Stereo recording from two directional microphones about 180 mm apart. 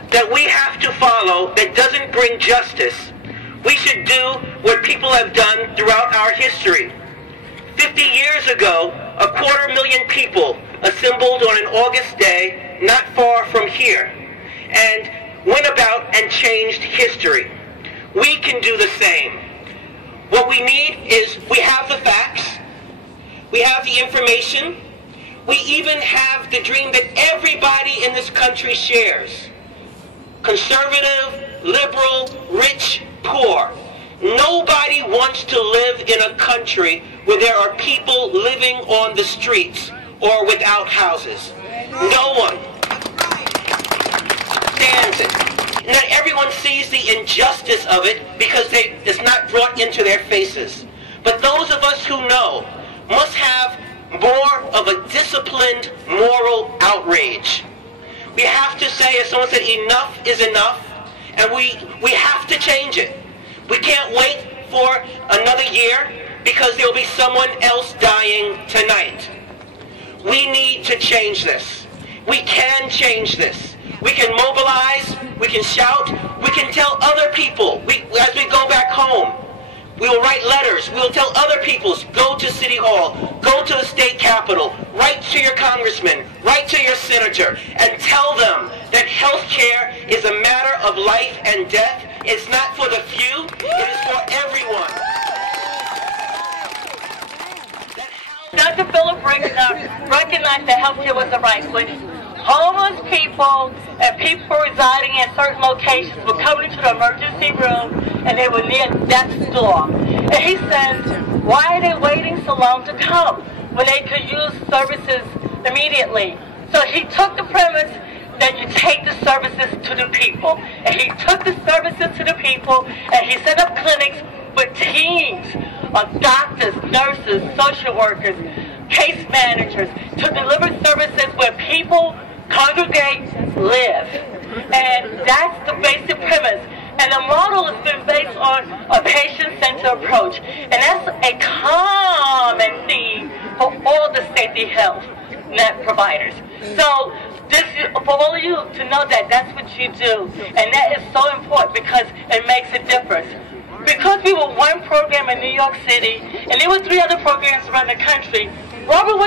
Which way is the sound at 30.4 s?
35° right (ahead or behind).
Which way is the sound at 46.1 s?
35° right (ahead or behind).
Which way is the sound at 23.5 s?
40° right (ahead or behind).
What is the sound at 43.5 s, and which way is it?
Clapping, 20° left (ahead or behind).